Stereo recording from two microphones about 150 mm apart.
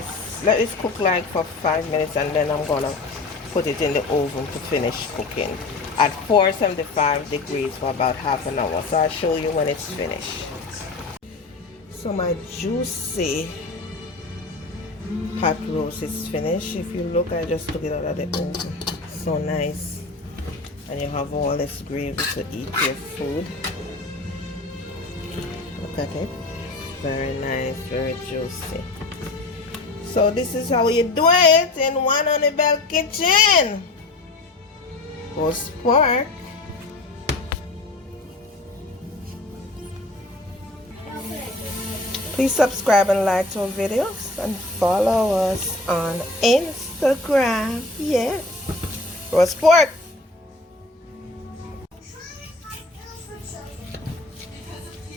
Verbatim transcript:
let this cook like for five minutes, and then I'm gonna put it in the oven to finish cooking at four seventy-five degrees for about half an hour. So I'll show you when it's finished. So my juicy pot roast is finished. If you look, I just took it out of the oven. So nice. And you have all this gravy to eat your food. Look at it. Very nice, very juicy. So this is how you do it in One Honey Bell Kitchen. Roast pork. Please subscribe and like to our videos and follow us on Instagram. Yes. Roast pork.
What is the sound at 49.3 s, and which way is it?
Speech, centre (ahead or behind).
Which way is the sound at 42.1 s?
Centre (ahead or behind).